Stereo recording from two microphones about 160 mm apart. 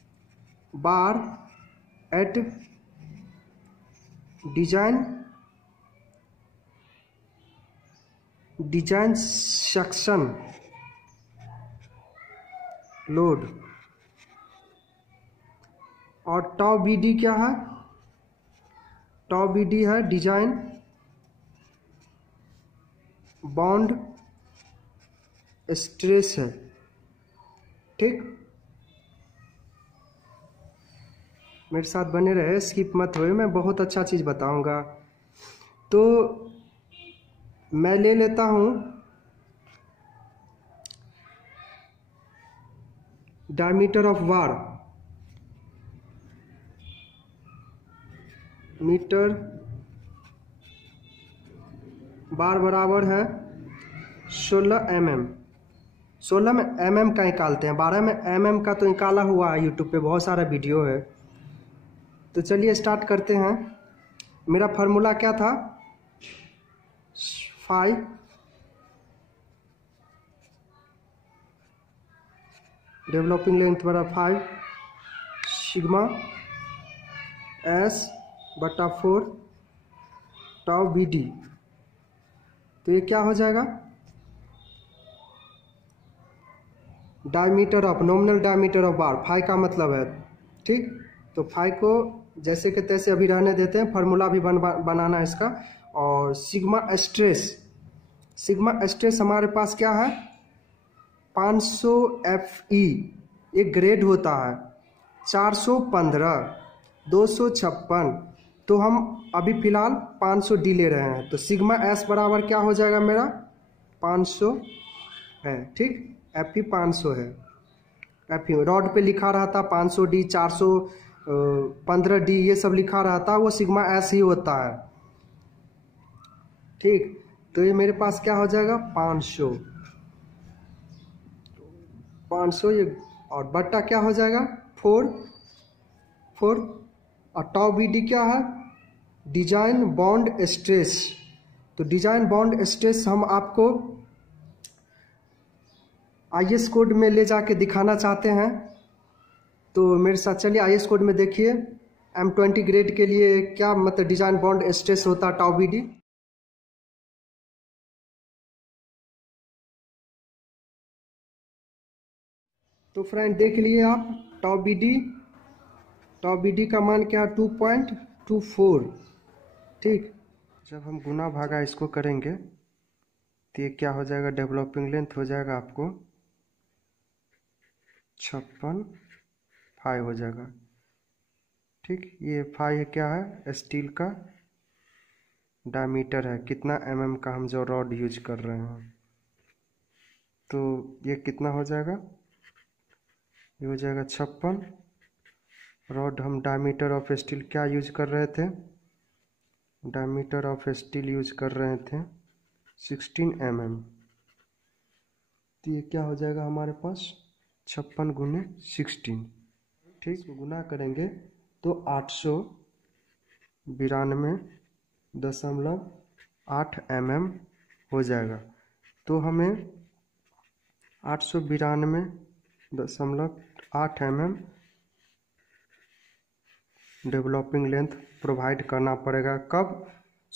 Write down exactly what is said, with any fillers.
bar at design design section load. और top B D क्या है? टॉप बी डी है डिजाइन बॉन्ड स्ट्रेस है, ठीक। मेरे साथ बने रहे, स्किप मत होए, मैं बहुत अच्छा चीज़ बताऊंगा। तो मैं ले लेता हूँ डायमीटर ऑफ बार, मीटर बार बराबर है सोलह एम एम। सोलह में एम एम का निकालते हैं, बारह में एम एम का तो निकाला हुआ है, यूट्यूब पे बहुत सारा वीडियो है। तो चलिए स्टार्ट करते हैं। मेरा फार्मूला क्या था? फाइव डेवलपिंग लेंथ बराबर फाइव सिग्मा एस बटा फोर टाउ बी डी। तो ये क्या हो जाएगा? Diameter of nominal diameter of bar, five का मतलब है, ठीक। तो फाइव को जैसे कि तैसे अभी रहने देते हैं, फार्मूला भी बन बनाना है इसका। और सिग्मा स्ट्रेस, सिग्मा स्ट्रेस हमारे पास क्या है? पाँच सौ एफ ई, एक ग्रेड होता है। चार सौ पंद्रह, दो सौ छप्पन, तो हम अभी फिलहाल पाँच सौ डी ले रहे हैं। तो सिग्मा एस बराबर क्या हो जाएगा मेरा? पाँच सौ है, ठीक। एफ ई पाँच सौ है, एफ ई रॉड पे लिखा रहा था पाँच सौ डी, चार सौ पंद्रह डी, ये सब लिखा रहा था, वो सिग्मा एस ही होता है, ठीक। तो ये मेरे पास क्या हो जाएगा? पाँच सौ, पाँच सौ ये, और बट्टा क्या हो जाएगा? फोर फोर और टाउ बी डी क्या है? Design bond stress. तो डिजाइन बॉन्ड स्ट्रेस हम आपको आई एस कोड में ले जाके दिखाना चाहते हैं। तो मेरे साथ चलिए आई एस कोड में देखिए, एम ट्वेंटी ग्रेड के लिए क्या मतलब डिजाइन बॉन्ड स्ट्रेस होता है टाउ बी डी। तो फ्रेंड देख लिए आप, tau B D, tau B D का मान क्या है? टू पॉइंट टू फोर, ठीक। जब हम गुना भागा इसको करेंगे तो ये क्या हो जाएगा? डेवलपिंग लेंथ हो जाएगा आपको छप्पन फाइव हो जाएगा, ठीक। ये फाइव क्या है? स्टील का डायमीटर है, कितना एम एम का हम जो रॉड यूज कर रहे हैं। तो ये कितना हो जाएगा? ये हो जाएगा छप्पन। रॉड हम डायमीटर ऑफ स्टील क्या यूज कर रहे थे? डायमीटर ऑफ स्टील यूज कर रहे थे सिक्सटीन एम एम। तो ये क्या हो जाएगा हमारे पास? छप्पन गुने सिक्सटीन, ठीक। गुना करेंगे तो आठ सौ बिरानवे दशमलव आठ एम एम हो जाएगा। तो हमें आठ सौ बिरानवे दशमलव आठ M M developing length provide करना पड़ेगा। कब?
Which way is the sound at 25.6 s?
25° right (ahead or behind).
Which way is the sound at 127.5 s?
25° right (ahead or behind).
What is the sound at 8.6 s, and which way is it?
Speech, 15° right (ahead or behind).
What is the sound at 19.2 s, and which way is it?
Speech, 20° right (ahead or behind).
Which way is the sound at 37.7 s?
25° right (ahead or behind).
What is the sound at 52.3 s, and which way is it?
A man's voice, 35° right (ahead or behind).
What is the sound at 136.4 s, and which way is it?
Speech, 25° right (ahead or behind).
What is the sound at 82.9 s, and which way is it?
Speech, 25° right (ahead or behind).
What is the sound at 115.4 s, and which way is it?
Speech, 25° right (ahead or behind).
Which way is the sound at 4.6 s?
25° right (ahead or behind).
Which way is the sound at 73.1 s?
30° right (ahead or behind).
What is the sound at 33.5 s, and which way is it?
Speech, 35° right (ahead or behind).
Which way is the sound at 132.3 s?
20° right (ahead or behind).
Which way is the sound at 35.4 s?
30° right (ahead or behind).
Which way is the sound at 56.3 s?
30° right (ahead or behind).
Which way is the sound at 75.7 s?
30° right (ahead or behind).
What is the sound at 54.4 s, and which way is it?
A man's voice, 35° right (ahead or behind).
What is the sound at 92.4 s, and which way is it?
Speech, 25° right (ahead or behind).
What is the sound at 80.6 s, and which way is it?
Speech, 30° right (ahead or behind).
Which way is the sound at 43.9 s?
40° right (ahead or behind).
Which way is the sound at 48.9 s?
40° right (ahead or behind).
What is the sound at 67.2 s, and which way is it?
Cat, 30° right (ahead or behind).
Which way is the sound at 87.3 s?
30° right (ahead or behind).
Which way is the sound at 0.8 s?
30° right (ahead or behind).